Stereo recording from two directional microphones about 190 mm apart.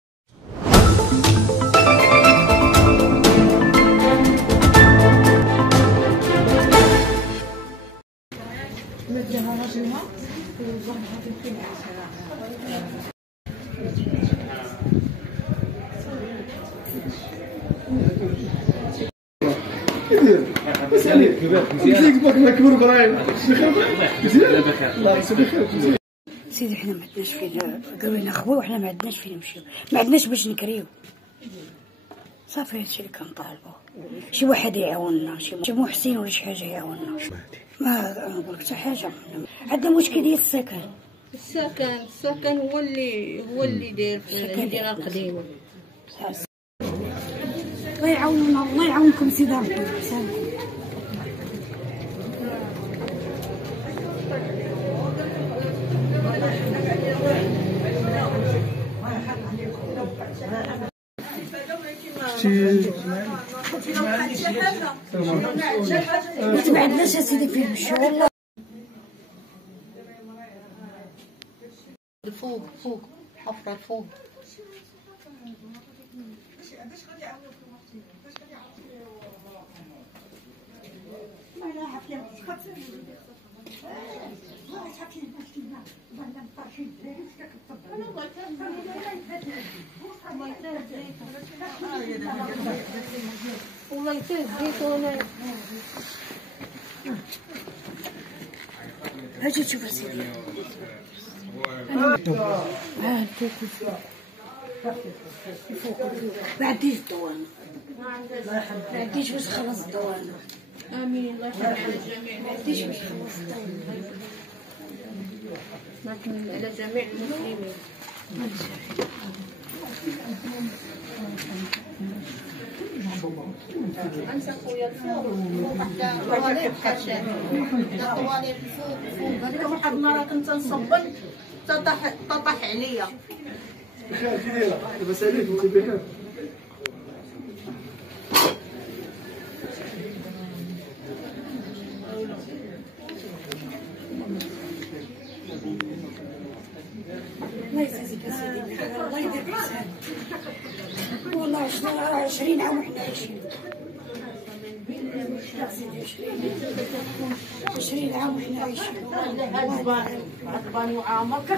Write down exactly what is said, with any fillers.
سيدي حنا ما عندناش فين، قالوا لنا خويا وحنا ما عندناش فين نمشيو، ما عندناش باش نكريو. صافي هادشي اللي كنطالبو، شي واحد يعاوننا، شي محسن ولا شي حاجه يعاوننا. ما نقول لك حتى حاجه، عندنا مشكل ديال السكن. السكن السكن هو اللي هو اللي داير في المدينه القديمه. الله يعاوننا، الله يعاونكم سيدي ربي يسامحكم. ما عندناش اسيدي فين نمشيو والله. الفوق فوق الحفره الفوق. والله يتهزيت وانا اجي تشوف سيدي. ها الفوق الفوق الفوق ما عنديش الدوانه، ما عنديش باش نخلص الدوانه. امين الله يخلي على الجميع. ما عنديش باش نخلص الدوانه. نحن على جميع المسلمين. انت خويا الفوق حتى الطواليت حاشا الطواليت الفوق الفوق. هذيك واحد النهار كنت نصبن تطاح تطاح عليا. دابا ساليت انت بخير. الله يجازيك اسيدي بخير، الله يدير بحسن. والله عشرين عام وحنا عايشين. عشرين عام وحنا عايشين.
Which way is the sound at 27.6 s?
15° left (ahead or behind).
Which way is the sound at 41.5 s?
50° left (ahead or behind).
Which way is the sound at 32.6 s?
15° left (ahead or behind).